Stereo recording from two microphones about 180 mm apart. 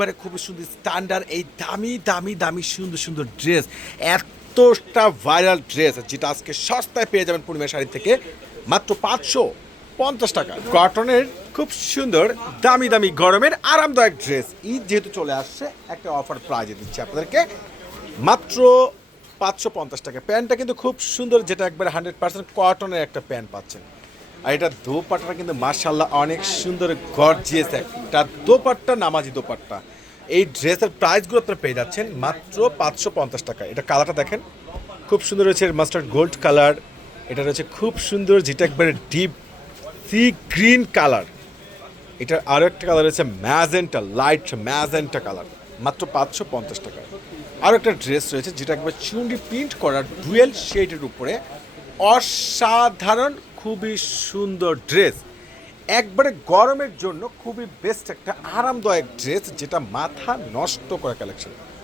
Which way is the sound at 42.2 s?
Centre (ahead or behind).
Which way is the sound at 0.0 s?
Centre (ahead or behind).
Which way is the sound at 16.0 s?
Centre (ahead or behind).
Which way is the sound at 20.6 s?
Centre (ahead or behind).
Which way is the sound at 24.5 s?
Centre (ahead or behind).